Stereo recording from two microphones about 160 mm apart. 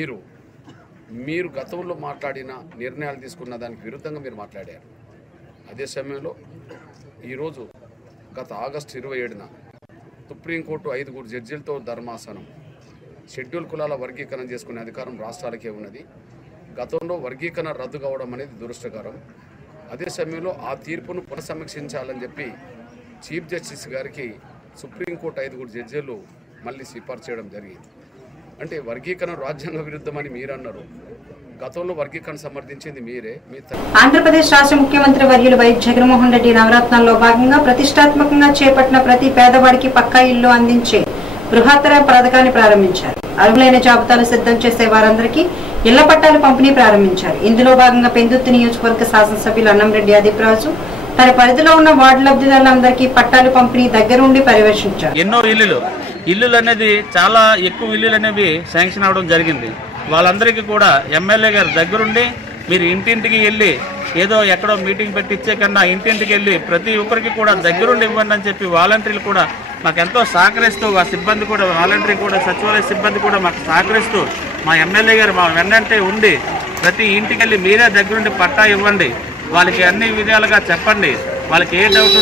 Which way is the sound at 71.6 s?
15° left (ahead or behind).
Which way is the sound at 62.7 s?
30° right (ahead or behind).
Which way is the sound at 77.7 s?
Centre (ahead or behind).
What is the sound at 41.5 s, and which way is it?
A woman's voice, 5° right (ahead or behind).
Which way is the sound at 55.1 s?
35° right (ahead or behind).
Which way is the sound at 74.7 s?
Centre (ahead or behind).